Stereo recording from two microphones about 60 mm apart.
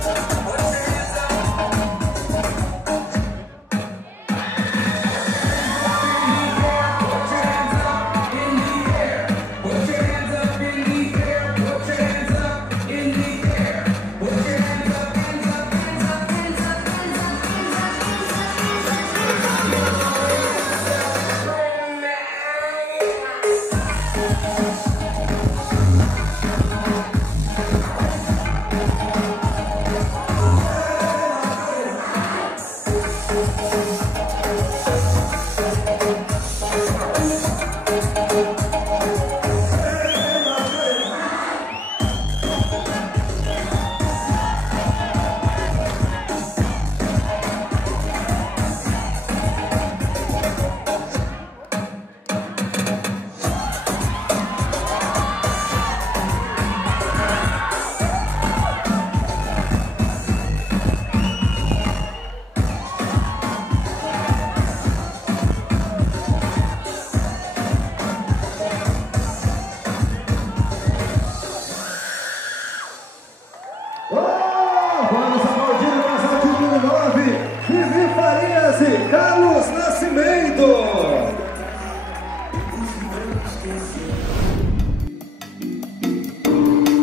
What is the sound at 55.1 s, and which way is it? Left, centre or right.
Music, right.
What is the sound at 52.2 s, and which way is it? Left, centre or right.
Music, right.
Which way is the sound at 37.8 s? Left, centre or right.
Right.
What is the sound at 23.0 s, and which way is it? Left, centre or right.
Music, right.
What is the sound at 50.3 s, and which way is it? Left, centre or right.
Music, right.